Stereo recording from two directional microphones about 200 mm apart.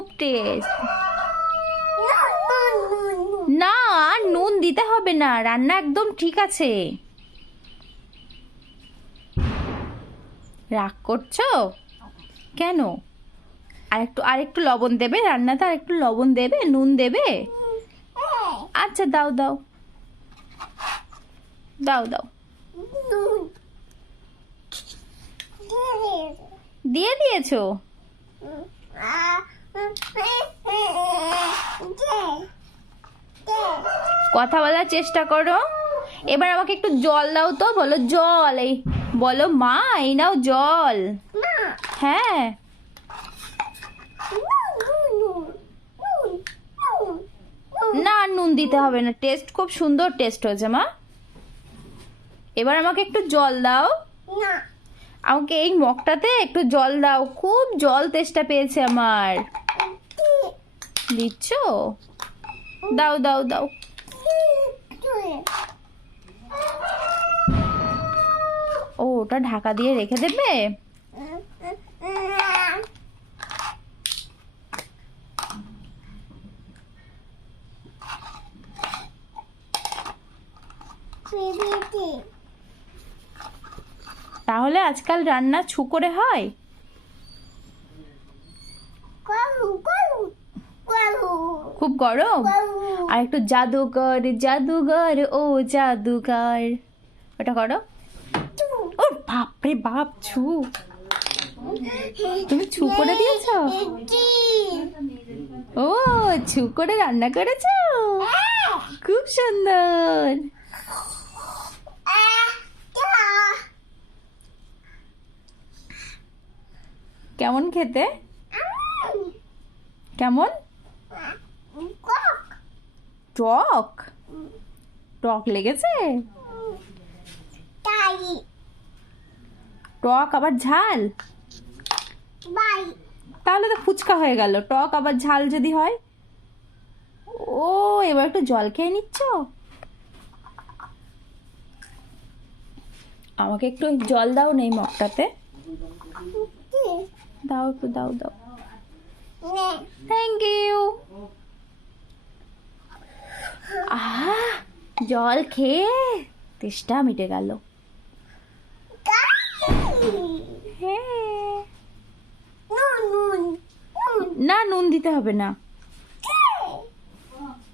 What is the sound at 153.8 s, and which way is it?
A woman's voice, 5° left (ahead or behind).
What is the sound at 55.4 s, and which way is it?
A woman's voice, 40° left (ahead or behind).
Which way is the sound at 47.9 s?
Centre (ahead or behind).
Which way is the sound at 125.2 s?
10° left (ahead or behind).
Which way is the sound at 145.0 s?
15° left (ahead or behind).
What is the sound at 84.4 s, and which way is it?
Speech, centre (ahead or behind).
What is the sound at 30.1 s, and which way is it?
Baby cry, 15° left (ahead or behind).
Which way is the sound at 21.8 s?
15° right (ahead or behind).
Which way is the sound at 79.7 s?
15° right (ahead or behind).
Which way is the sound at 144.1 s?
30° left (ahead or behind).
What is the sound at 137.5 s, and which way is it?
A woman's voice, 10° left (ahead or behind).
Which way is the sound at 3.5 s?
Centre (ahead or behind).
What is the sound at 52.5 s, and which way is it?
A woman's voice, 10° left (ahead or behind).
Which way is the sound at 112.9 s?
15° left (ahead or behind).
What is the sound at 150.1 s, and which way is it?
Child singing, centre (ahead or behind).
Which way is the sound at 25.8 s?
20° left (ahead or behind).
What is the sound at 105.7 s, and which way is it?
Speech, 10° left (ahead or behind).